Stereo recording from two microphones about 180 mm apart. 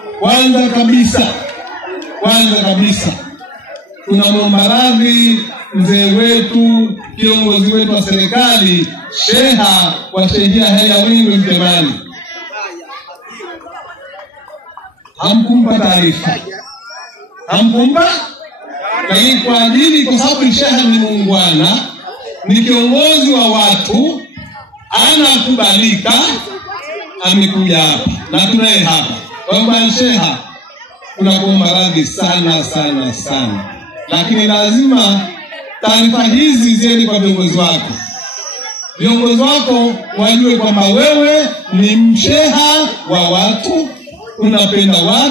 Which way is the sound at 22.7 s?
60° left (ahead or behind).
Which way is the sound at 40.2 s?
65° left (ahead or behind).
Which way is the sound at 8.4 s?
55° left (ahead or behind).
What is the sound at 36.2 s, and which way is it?
A man's voice, 65° left (ahead or behind).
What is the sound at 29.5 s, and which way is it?
A man's voice, 65° left (ahead or behind).